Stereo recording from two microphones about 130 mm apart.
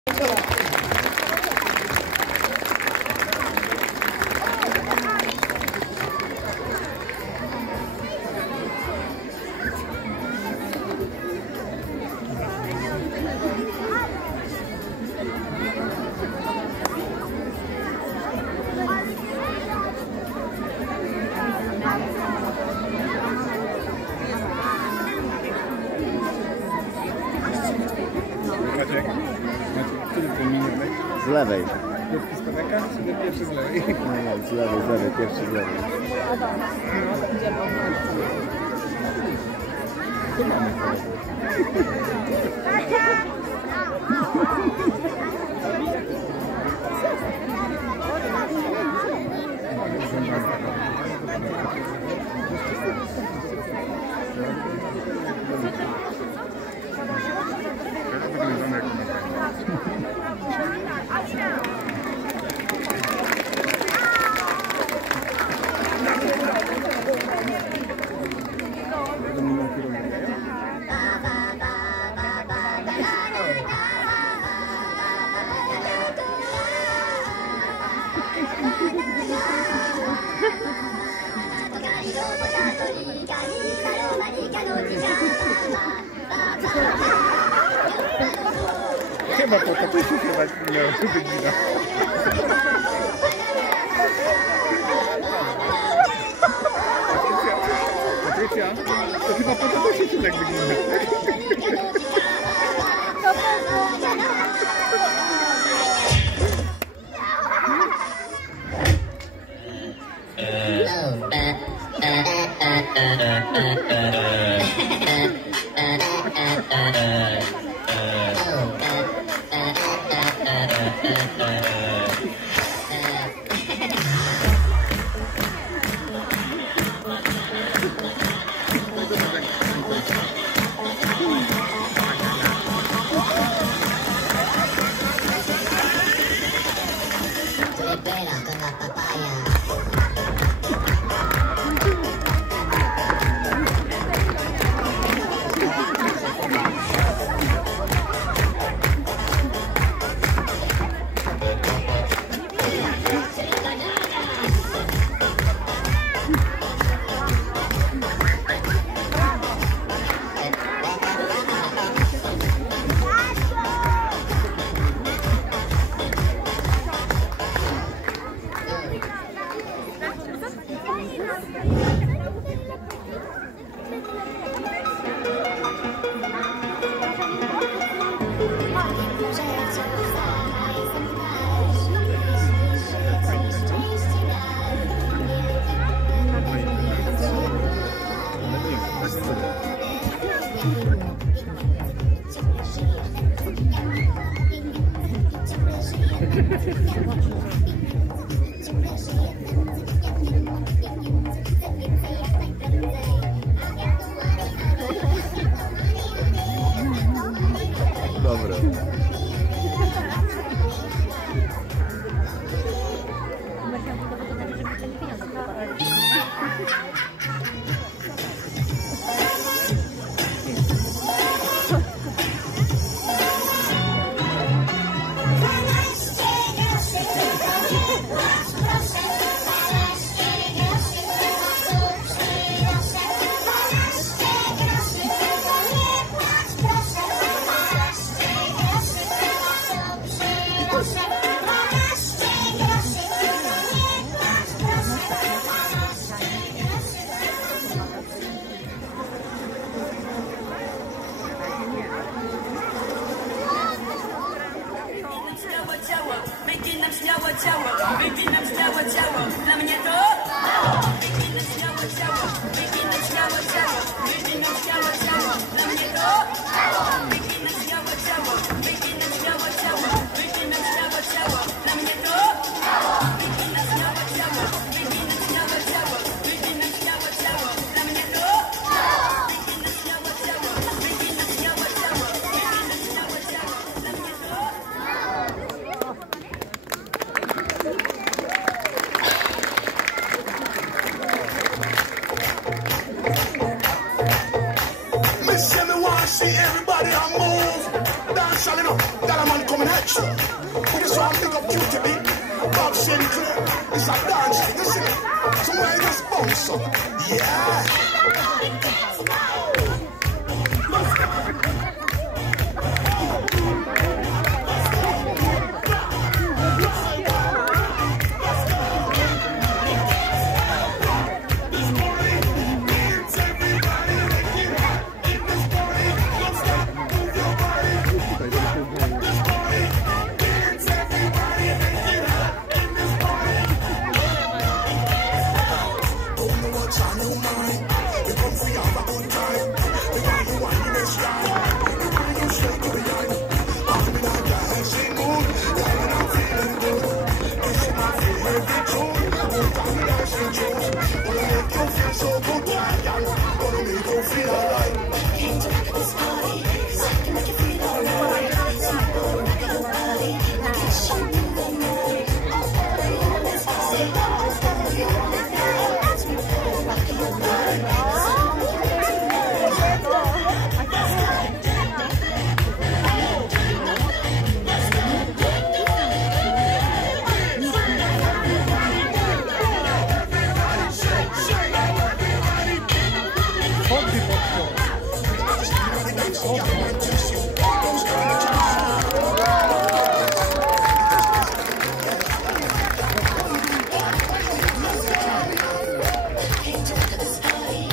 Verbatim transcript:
Z lewej. Pierwszy z koneka, czy pierwszy z lewej? Nie, nie, z lewej, z lewej, pierwszy z lewej. Tu mamy chyba to to się chyba nie wygina. Patrycja, to chyba po to się tak wygina. Dobra. Będzie nam śmiało ciało, będzie nam śmiało ciało, dla mnie to będzie nam śmiało ciało, będzie nam śmiało ciało, będzie nam śmiało ciało, dla mnie to będzie nam śmiało ciało, będzie nam śmiało ciało, będzie nam śmiało ciało, dla mnie to będzie nam śmiało ciało, będzie nam śmiało ciało, będzie nam śmiało ciało, dla mnie to będzie nam śmiało ciało, będzie nam śmiało ciało, będzie nam śmiało ciało, dla mnie to. See everybody on move, dance all enough, that a man coming at you. With this one big up Q T B, Bob Sinclair, it's a dance thing, you see me? Somewhere in this bounce up, yeah. Everybody dance now. Let's go.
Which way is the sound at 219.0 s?
25° left (ahead or behind).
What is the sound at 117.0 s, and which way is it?
Music, 30° left (ahead or behind).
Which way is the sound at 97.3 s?
25° left (ahead or behind).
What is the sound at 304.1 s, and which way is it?
Music, 25° left (ahead or behind).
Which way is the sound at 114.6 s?
80° left.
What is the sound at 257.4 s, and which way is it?
Chatter, 30° left (ahead or behind).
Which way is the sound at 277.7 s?
25° left (ahead or behind).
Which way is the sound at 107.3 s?
35° left (ahead or behind).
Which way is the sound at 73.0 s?
25° left (ahead or behind).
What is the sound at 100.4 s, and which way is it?
Chatter, 25° left (ahead or behind).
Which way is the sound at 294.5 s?
25° left (ahead or behind).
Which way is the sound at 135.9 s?
25° left (ahead or behind).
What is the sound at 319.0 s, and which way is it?
Music, 25° left (ahead or behind).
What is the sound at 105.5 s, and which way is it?
Music, 25° left (ahead or behind).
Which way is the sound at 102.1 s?
25° left (ahead or behind).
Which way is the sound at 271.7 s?
25° left (ahead or behind).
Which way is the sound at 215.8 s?
25° left (ahead or behind).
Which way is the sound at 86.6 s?
60° left (ahead or behind).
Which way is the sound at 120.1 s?
25° left (ahead or behind).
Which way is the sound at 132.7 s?
20° left (ahead or behind).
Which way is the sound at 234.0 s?
25° left (ahead or behind).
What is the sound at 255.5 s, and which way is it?
Music, 30° left (ahead or behind).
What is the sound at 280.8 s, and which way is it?
Music, 25° left (ahead or behind).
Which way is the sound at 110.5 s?
35° left (ahead or behind).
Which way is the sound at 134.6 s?
25° left (ahead or behind).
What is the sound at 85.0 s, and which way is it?
Music, 20° left (ahead or behind).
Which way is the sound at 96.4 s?
25° left (ahead or behind).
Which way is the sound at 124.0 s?
25° left (ahead or behind).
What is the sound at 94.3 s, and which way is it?
Chatter, 25° left (ahead or behind).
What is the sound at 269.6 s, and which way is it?
Music, 25° left (ahead or behind).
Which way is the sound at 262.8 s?
25° left (ahead or behind).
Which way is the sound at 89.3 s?
20° left (ahead or behind).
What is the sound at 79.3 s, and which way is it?
Music, 25° left (ahead or behind).